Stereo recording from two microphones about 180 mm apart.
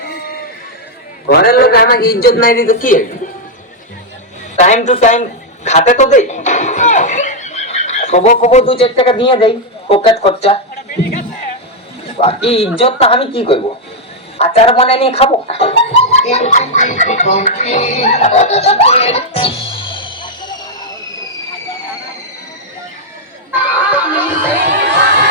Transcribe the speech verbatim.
ঘরের লোক আমাকে ইজ্জত নাই দিতে কি টাইম টু টাইম খাতে তো দেই কবো কবো দু চার টাকা দিয়ে দেই পকেট খরচা বাকি ইজ্জতটা আমি কি করব আচার বানাই নিয়ে খাবো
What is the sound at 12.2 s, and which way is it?
A man's voice, 40° left (ahead or behind).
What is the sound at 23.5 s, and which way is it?
Music, 10° right (ahead or behind).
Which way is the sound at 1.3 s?
60° left (ahead or behind).